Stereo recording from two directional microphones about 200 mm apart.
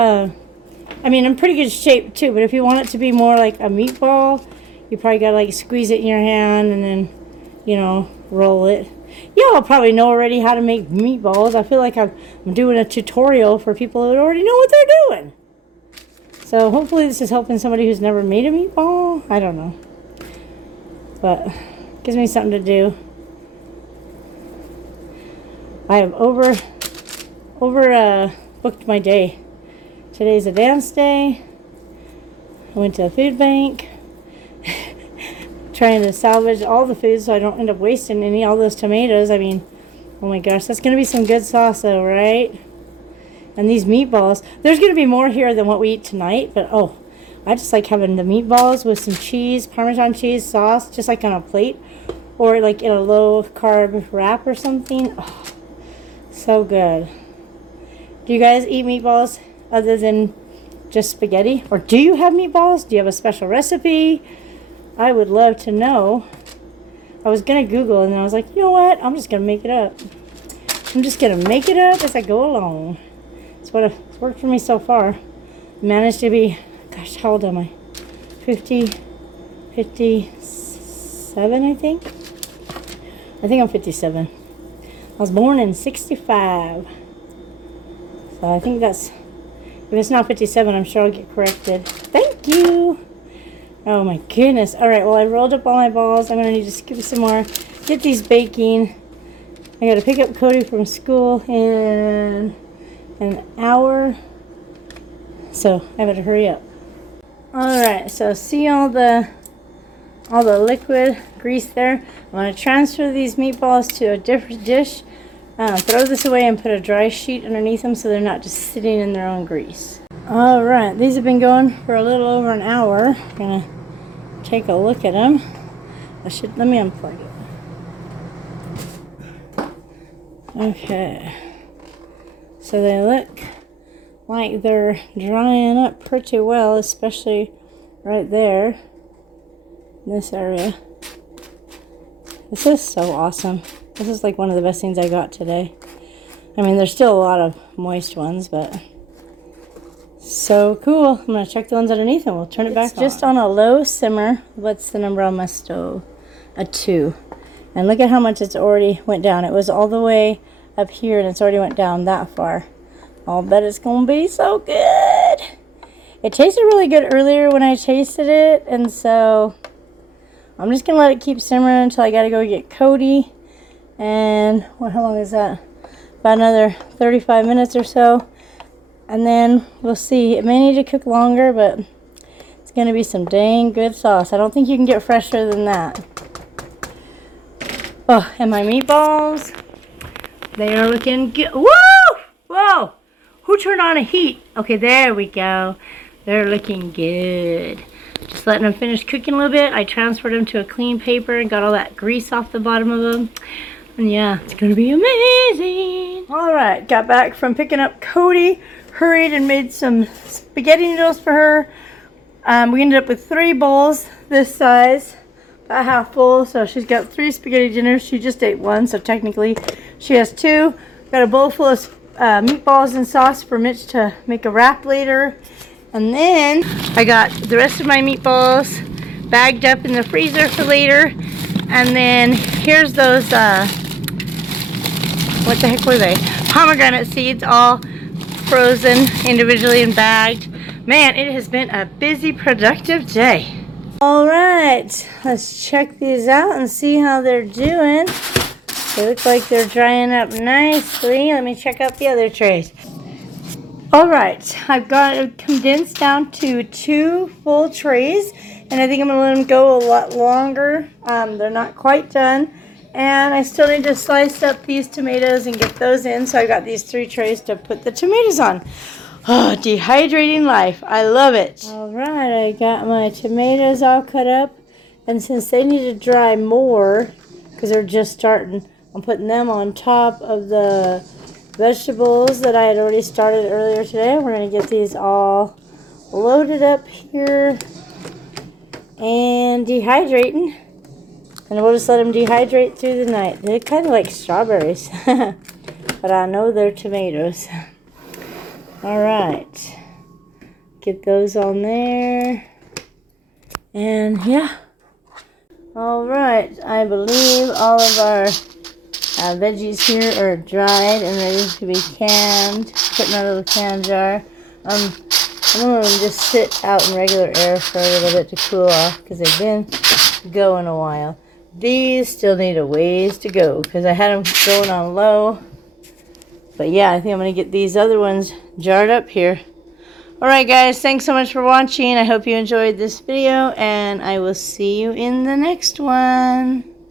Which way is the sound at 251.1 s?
10° left (ahead or behind).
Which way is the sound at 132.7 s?
40° right (ahead or behind).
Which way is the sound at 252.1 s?
20° right (ahead or behind).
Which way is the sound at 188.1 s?
10° right (ahead or behind).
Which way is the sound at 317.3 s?
25° left (ahead or behind).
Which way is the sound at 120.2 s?
10° right (ahead or behind).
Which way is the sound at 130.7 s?
35° right (ahead or behind).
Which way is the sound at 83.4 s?
40° right (ahead or behind).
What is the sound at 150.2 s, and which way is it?
Speech, 30° right (ahead or behind).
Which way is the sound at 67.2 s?
40° right (ahead or behind).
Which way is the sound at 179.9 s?
5° right (ahead or behind).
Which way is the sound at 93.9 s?
40° right (ahead or behind).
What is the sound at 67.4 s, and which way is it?
A woman's voice, 40° right (ahead or behind).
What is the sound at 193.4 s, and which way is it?
Speech, 10° left (ahead or behind).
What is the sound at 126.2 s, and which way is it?
Speech, 40° right (ahead or behind).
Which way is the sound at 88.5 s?
40° right (ahead or behind).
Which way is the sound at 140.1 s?
15° right (ahead or behind).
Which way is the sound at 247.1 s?
10° right (ahead or behind).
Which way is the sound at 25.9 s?
35° right (ahead or behind).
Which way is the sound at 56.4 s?
40° right (ahead or behind).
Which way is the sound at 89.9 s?
35° right (ahead or behind).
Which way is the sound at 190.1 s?
35° right (ahead or behind).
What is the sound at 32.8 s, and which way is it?
A woman's voice, 40° right (ahead or behind).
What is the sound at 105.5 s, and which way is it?
Speech, 30° right (ahead or behind).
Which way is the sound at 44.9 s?
35° right (ahead or behind).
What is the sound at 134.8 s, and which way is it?
Speech, 30° right (ahead or behind).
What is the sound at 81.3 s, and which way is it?
A woman's voice, 40° right (ahead or behind).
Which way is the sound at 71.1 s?
35° right (ahead or behind).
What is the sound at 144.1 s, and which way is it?
Speech, 30° right (ahead or behind).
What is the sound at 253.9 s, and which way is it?
Speech, 10° right (ahead or behind).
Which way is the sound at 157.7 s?
15° right (ahead or behind).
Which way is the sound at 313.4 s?
25° left (ahead or behind).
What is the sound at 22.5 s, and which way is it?
Speech, 35° right (ahead or behind).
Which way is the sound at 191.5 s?
5° right (ahead or behind).